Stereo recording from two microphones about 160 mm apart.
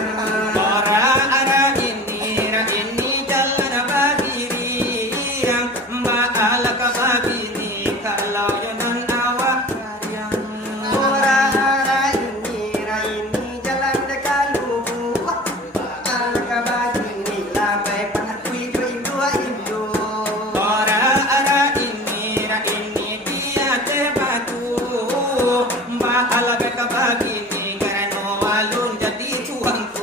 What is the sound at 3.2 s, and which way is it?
Music, 15° right (ahead or behind).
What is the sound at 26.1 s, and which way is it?
Music, 15° right (ahead or behind).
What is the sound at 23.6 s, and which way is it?
Music, 15° right (ahead or behind).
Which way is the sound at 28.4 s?
15° right (ahead or behind).